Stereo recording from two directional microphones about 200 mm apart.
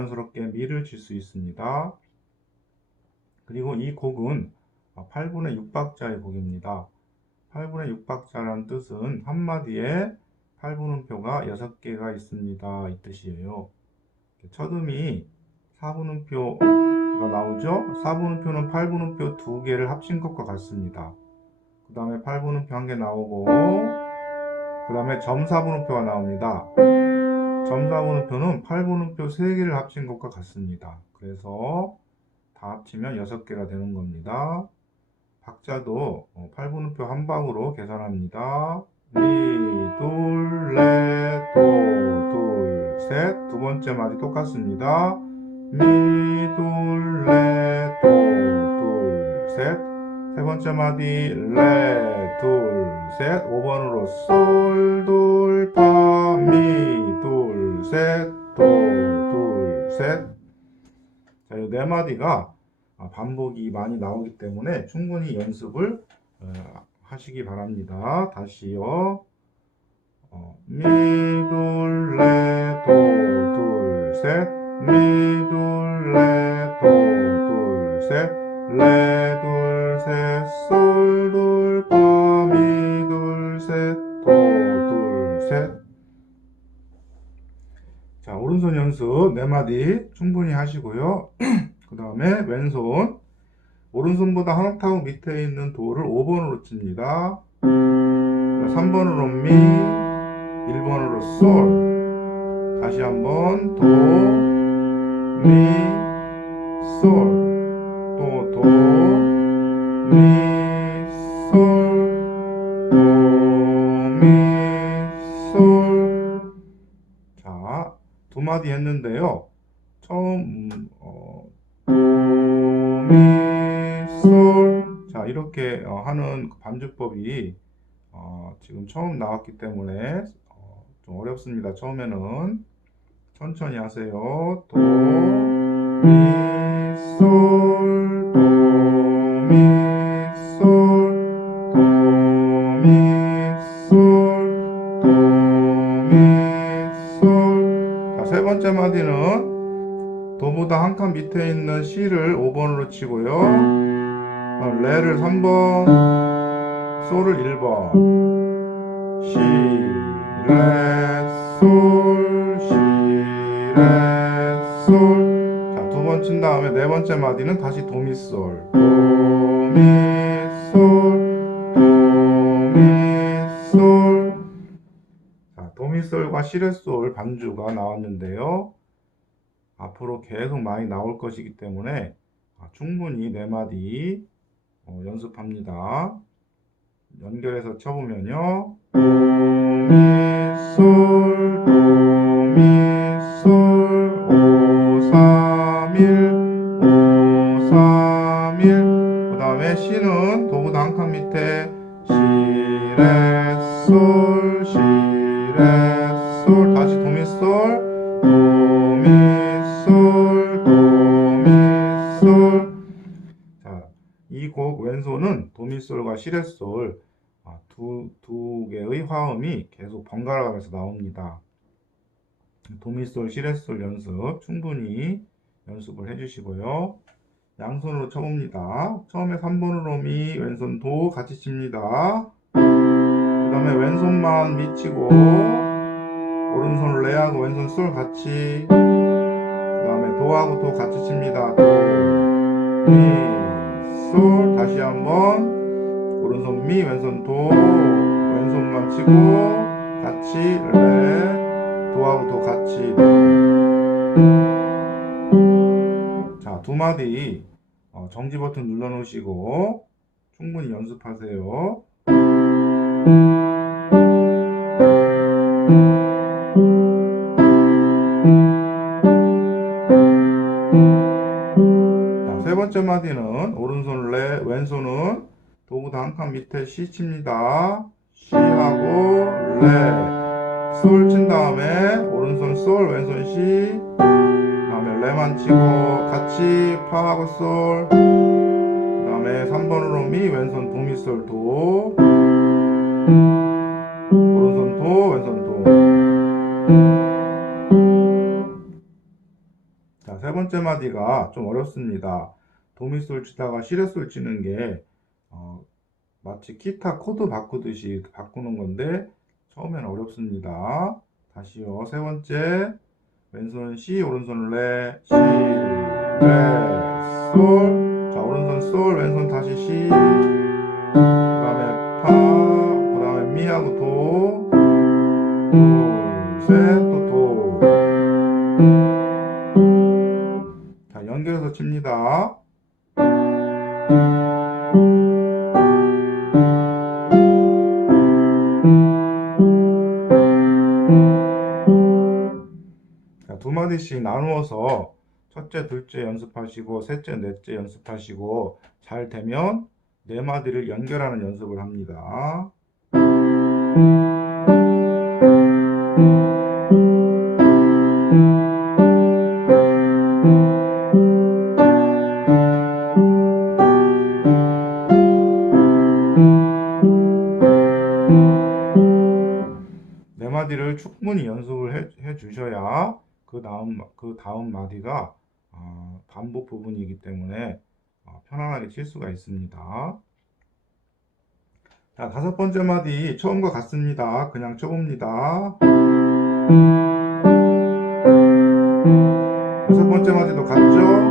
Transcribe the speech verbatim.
자연스럽게 미를 칠 수 있습니다. 그리고 이 곡은 팔 분의 육 박자의 곡입니다. 팔 분의 육 박자라는 뜻은 한마디에 팔 분음표가 여섯 개가 있습니다, 이 뜻이에요. 첫 음이 사 분음표가 나오죠. 사 분음표는 팔 분음표 두 개를 합친 것과 같습니다. 그 다음에 팔 분음표 한 개 나오고, 그 다음에 점사 분음표가 나옵니다. 점사 분음표는 팔 분음표 세 개를 합친 것과 같습니다. 그래서 다 합치면 여섯 개가 되는 겁니다. 박자도 팔 분음표 한 방으로 계산합니다. 미, 둘, 레, 도, 둘, 셋. 두 번째 마디 똑같습니다. 미, 둘, 레, 도, 둘, 셋. 세 번째 마디 레, 둘, 셋. 오 번으로 솔, 둘, 파, 미, 둘, 셋, 도, 둘, 셋. 자, 이 네 마디가 반복이 많이 나오기 때문에 충분히 연습을 하시기 바랍니다. 다시요. 어, 미, 둘, 레, 도, 둘, 셋. 미, 둘, 레, 도, 둘, 셋. 레, 둘, 셋. 솔, 둘, 파, 미, 둘, 셋. 도, 둘, 셋. 자, 오른손 연습 네 마디 충분히 하시고요. 그 다음에 왼손, 오른손보다 한 옥타브 밑에 있는 도를 오 번으로 칩니다. 삼 번으로 미, 일 번으로 솔. 다시 한번 도, 미, 솔. 또 도, 미, 솔. 도, 미, 솔. 자, 두 마디 했는데요. 처음 어, 도, 미, 솔. 자, 이렇게 어, 하는 반주법이 어, 지금 처음 나왔기 때문에 어, 좀 어렵습니다. 처음에는 천천히 하세요. 도, 미, 솔, 도, 미, 솔, 도, 미, 솔, 도, 미, 솔. 자, 세 번째 마디는 도보다 한 칸 밑에 있는 C를 오 번으로 치고요. 레를 삼 번, 솔을 일 번. 시, 레, 솔, 시, 레, 솔. 자, 두 번 친 다음에 네 번째 마디는 다시 도, 미, 솔. 도, 미, 솔, 도, 미, 솔. 자, 도, 미, 솔과 시, 레, 솔 반주가 나왔는데요. 앞으로 계속 많이 나올 것이기 때문에 충분히 네 마디 어, 연습합니다. 연결해서 쳐보면요. 도, 미, 솔, 도, 미, 솔, 오, 삼, 일, 오, 삼, 일. 그 다음에 C는 도보다 한 칸 밑에 시, 레, 솔, 시, 레, 솔. 다시 도, 미, 솔, 도, 미, 솔, 도, 미, 솔. 자, 이 곡 왼손은 도미솔과 시레솔 두, 두 개의 화음이 계속 번갈아 가면서 나옵니다. 도미솔, 시레솔 연습 충분히 연습을 해주시고요. 양손으로 쳐봅니다. 처음에 삼 번으로 미, 왼손 도 같이 칩니다. 그 다음에 왼손만 미 치고 오른손 레하고 왼손 솔 같이, 그 다음에 도하고 도 같이 칩니다. 도, 미, 솔. 다시 한번 오른손 미, 왼손 도, 왼손만 치고 같이 레, 도하고 도 같이. 자, 두 마디 어, 정지 버튼 눌러 놓으시고 충분히 연습하세요. 자, 세 번째 마디는 오른손 레, 왼손은 도보다 한 칸 밑에 시 칩니다. 시 하고 레, 솔 친 다음에 오른손 솔, 왼손 시, 다음에 레만 치고 같이 파하고 솔, 그 다음에 삼 번으로 미, 왼손 도미 솔 도, 오른손 도, 왼손 도. 자, 세 번째 마디가 좀 어렵습니다. 도미 솔 치다가 시레 솔 치는 게 어, 마치 기타 코드 바꾸듯이 바꾸는 건데 처음에는 어렵습니다. 다시요. 세 번째, 왼손 시, 오른손 레, 시, 레, 솔. 자, 오른손 솔, 왼손 다시 시, 그 다음에 파, 그 다음에 미하고 도, 둘, 셋, 또 도. 자, 연결해서 칩니다. 두 마디씩 나누어서 첫째, 둘째 연습하시고 셋째, 넷째 연습하시고 잘 되면 네 마디를 연결하는 연습을 합니다. 네 마디를 충분히 연습을 해, 해 주셔야 그 다음, 그 다음 마디가 어, 반복 부분이기 때문에 어, 편안하게 칠 수가 있습니다. 자, 다섯 번째 마디 처음과 같습니다. 그냥 쳐봅니다. 여섯 번째 마디도 같죠?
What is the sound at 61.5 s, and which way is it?
Speech, 10° left (ahead or behind).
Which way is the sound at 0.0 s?
15° left (ahead or behind).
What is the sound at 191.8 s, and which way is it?
Music, 5° right (ahead or behind).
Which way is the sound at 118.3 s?
10° left (ahead or behind).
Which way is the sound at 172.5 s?
5° left (ahead or behind).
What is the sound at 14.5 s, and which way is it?
Speech, 15° left (ahead or behind).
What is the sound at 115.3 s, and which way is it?
Music, 10° left (ahead or behind).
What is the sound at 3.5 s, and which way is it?
Speech, 10° left (ahead or behind).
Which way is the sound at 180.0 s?
5° left (ahead or behind).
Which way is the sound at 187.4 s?
5° left (ahead or behind).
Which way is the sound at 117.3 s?
10° left (ahead or behind).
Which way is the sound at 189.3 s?
5° left (ahead or behind).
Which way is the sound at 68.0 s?
10° left (ahead or behind).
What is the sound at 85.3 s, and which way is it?
Music, 10° left (ahead or behind).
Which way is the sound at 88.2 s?
5° left (ahead or behind).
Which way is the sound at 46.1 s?
10° left (ahead or behind).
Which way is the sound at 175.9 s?
10° left (ahead or behind).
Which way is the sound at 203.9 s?
5° left (ahead or behind).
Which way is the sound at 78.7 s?
10° left (ahead or behind).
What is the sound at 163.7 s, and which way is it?
Music, 5° left (ahead or behind).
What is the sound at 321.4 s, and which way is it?
Music, 10° left (ahead or behind).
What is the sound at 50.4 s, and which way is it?
Music, 10° left (ahead or behind).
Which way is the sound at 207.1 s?
5° left (ahead or behind).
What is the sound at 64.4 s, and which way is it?
Music, 15° left (ahead or behind).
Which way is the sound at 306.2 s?
10° left (ahead or behind).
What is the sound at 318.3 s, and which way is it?
Speech, 10° left (ahead or behind).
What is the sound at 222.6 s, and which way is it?
Speech, 5° left (ahead or behind).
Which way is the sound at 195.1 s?
5° left (ahead or behind).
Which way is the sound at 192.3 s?
5° left (ahead or behind).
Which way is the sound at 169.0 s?
Centre (ahead or behind).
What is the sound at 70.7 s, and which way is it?
Music, 10° left (ahead or behind).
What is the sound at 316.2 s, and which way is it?
Speech, 10° left (ahead or behind).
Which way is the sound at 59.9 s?
10° left (ahead or behind).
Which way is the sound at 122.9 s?
10° left (ahead or behind).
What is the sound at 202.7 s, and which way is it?
Mantra, 5° left (ahead or behind).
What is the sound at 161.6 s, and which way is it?
Music, 40° right (ahead or behind).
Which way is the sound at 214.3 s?
5° left (ahead or behind).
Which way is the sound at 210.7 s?
10° right (ahead or behind).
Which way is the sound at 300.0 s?
10° left (ahead or behind).